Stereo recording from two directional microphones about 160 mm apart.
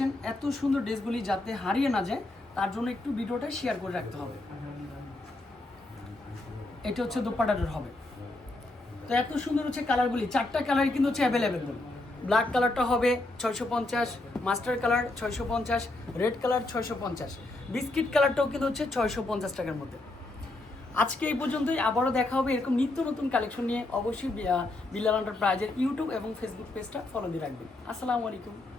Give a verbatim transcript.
এত সুন্দর ড্রেসগুলি যাতে হারিয়ে না যায় তার জন্য একটু ভিডিওটা শেয়ার করে রাখতে হবে। এটা হচ্ছে দোপাট্টাটার হবে। তো এত সুন্দর হচ্ছে কালারগুলি, চারটা কালারই কিন্তু হচ্ছে অ্যাভেলেবেল। ব্ল্যাক কালারটা হবে ছয়শো পঞ্চাশ, মাস্টার কালার ছয়শো পঞ্চাশ, রেড কালার ছয়শো পঞ্চাশ, বিস্কিট কালারটাও কিন্তু হচ্ছে ছয়শো পঞ্চাশ টাকার মধ্যে। আজকে এই পর্যন্তই, আবারও দেখা হবে এরকম নিত্য নতুন কালেকশন নিয়ে। অবশ্যই বিলাল এন্টারপ্রাইজের ইউটিউব এবং ফেসবুক পেজটা ফলো দিয়ে রাখবেন। আসসালামু আলাইকুম।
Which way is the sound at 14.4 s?
5° left (ahead or behind).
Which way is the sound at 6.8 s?
Centre (ahead or behind).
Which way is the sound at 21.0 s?
10° left (ahead or behind).